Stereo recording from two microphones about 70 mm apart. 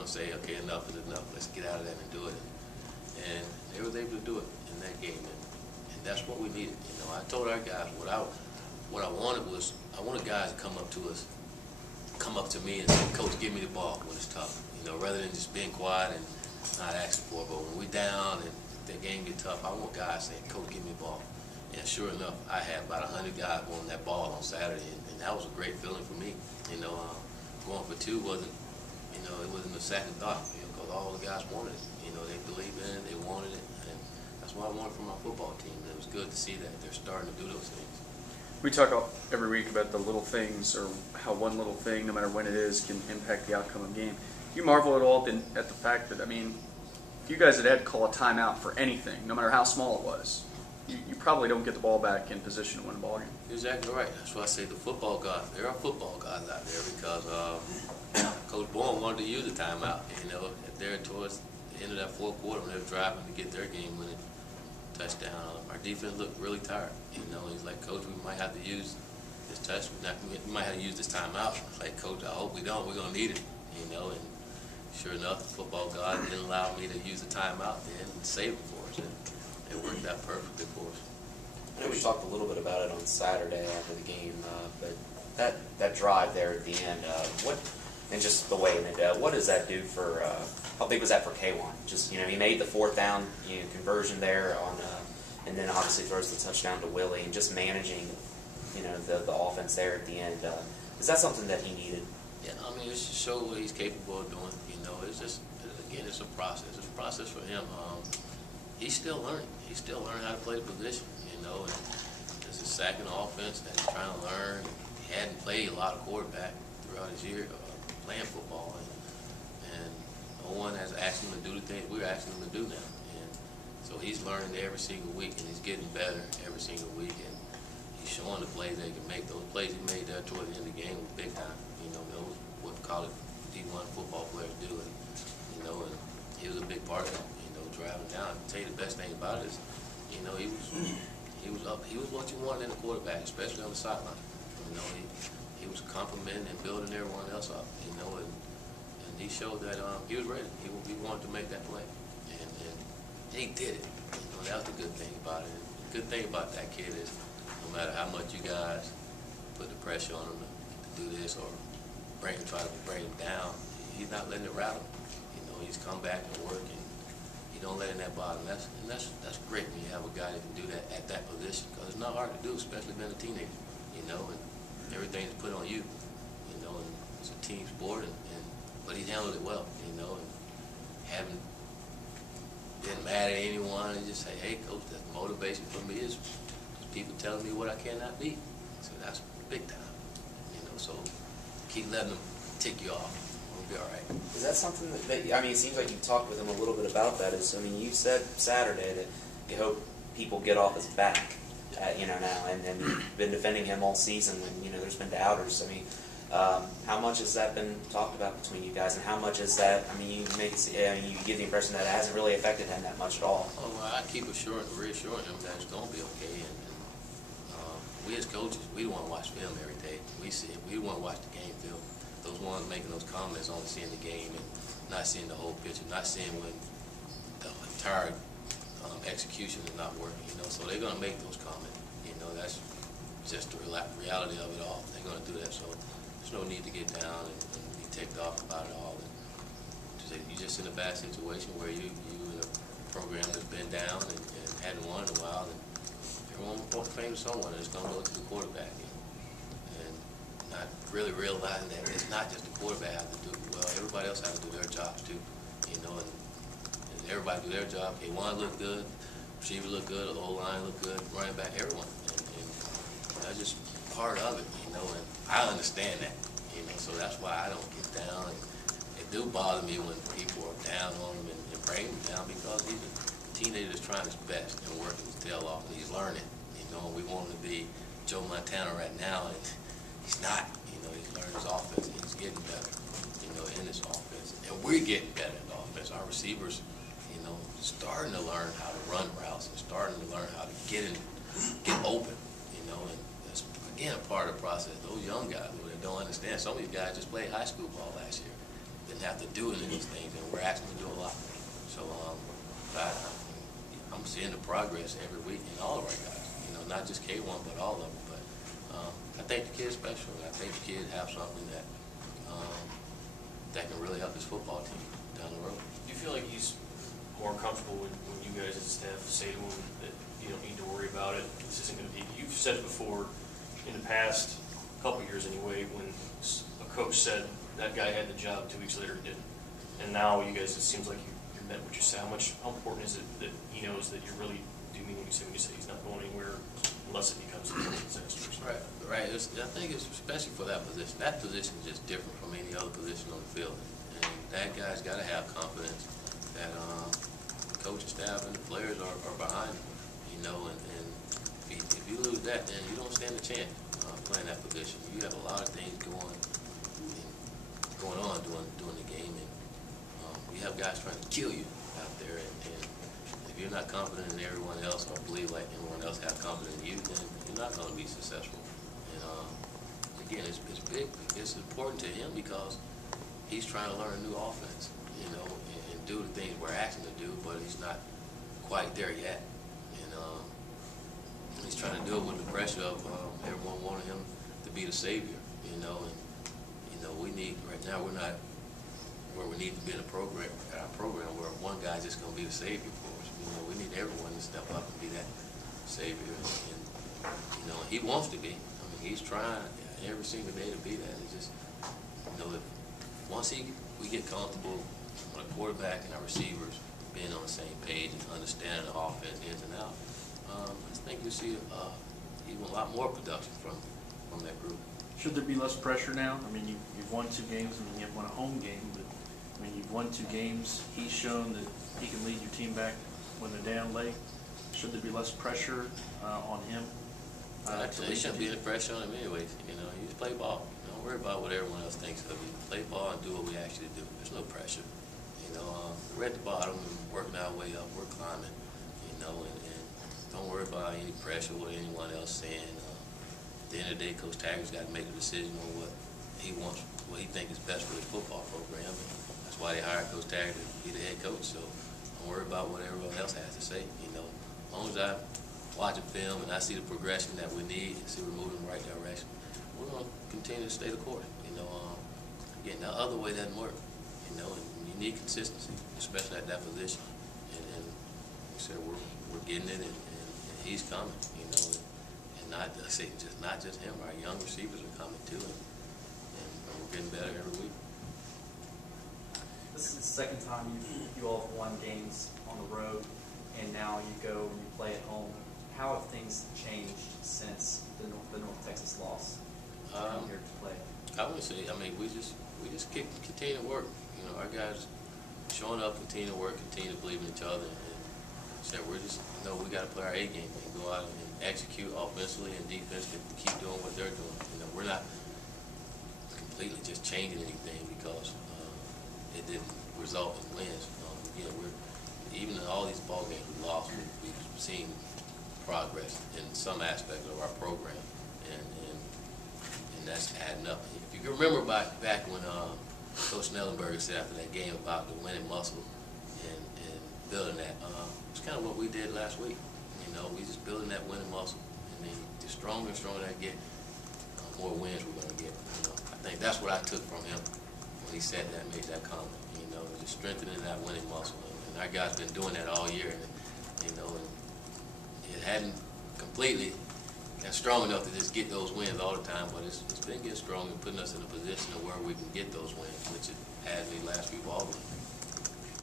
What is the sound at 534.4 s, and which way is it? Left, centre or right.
A man's voice, centre.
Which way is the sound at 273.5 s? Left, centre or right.
Centre.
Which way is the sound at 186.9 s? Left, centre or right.
Centre.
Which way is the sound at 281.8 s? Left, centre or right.
Centre.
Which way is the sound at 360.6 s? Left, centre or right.
Centre.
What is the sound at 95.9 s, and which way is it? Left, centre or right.
Speech, left.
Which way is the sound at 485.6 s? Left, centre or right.
Left.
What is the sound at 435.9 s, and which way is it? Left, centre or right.
Speech, centre.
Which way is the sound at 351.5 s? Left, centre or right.
Right.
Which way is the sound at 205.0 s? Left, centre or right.
Left.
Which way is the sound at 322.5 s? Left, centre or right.
Centre.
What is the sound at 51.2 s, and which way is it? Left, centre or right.
Speech, centre.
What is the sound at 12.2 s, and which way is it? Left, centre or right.
A man's voice, centre.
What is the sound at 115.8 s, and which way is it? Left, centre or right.
A man's voice, centre.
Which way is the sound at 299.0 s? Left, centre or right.
Centre.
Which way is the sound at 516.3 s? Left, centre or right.
Centre.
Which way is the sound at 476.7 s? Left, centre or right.
Centre.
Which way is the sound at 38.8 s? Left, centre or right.
Centre.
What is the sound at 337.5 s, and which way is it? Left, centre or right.
A man's voice, centre.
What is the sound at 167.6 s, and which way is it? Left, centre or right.
A man's voice, centre.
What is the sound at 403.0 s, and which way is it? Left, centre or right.
Speech, centre.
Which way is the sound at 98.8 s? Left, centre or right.
Left.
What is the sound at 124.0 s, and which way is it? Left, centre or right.
A man's voice, centre.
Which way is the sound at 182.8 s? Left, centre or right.
Centre.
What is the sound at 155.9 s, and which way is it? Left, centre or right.
Speech, centre.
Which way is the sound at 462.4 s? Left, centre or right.
Centre.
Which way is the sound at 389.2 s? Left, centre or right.
Centre.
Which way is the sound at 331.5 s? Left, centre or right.
Left.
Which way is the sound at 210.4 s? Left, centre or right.
Left.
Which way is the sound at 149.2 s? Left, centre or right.
Centre.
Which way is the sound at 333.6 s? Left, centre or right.
Centre.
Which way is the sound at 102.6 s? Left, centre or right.
Centre.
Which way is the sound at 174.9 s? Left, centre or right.
Centre.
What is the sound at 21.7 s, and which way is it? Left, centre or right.
A man's voice, centre.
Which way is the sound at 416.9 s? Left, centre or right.
Centre.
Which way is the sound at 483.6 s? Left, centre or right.
Centre.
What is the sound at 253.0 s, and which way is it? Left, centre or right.
Speech, right.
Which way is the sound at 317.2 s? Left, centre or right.
Centre.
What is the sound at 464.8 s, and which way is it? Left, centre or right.
A man's voice, centre.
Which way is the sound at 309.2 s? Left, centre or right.
Centre.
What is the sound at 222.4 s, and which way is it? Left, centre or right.
A man's voice, centre.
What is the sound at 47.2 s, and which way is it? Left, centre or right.
Speech, centre.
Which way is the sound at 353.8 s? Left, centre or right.
Right.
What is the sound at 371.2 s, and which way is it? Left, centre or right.
Speech, centre.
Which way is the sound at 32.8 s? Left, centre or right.
Centre.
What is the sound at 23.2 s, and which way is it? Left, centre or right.
A man's voice, centre.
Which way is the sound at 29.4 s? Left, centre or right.
Centre.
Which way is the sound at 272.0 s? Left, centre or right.
Right.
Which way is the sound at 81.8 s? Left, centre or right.
Left.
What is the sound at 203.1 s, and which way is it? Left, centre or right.
A man's voice, left.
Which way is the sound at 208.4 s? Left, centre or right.
Left.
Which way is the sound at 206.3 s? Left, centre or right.
Left.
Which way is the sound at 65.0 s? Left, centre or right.
Centre.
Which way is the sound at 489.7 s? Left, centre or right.
Centre.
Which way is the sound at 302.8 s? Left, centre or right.
Centre.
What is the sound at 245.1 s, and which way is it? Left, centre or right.
Speech, right.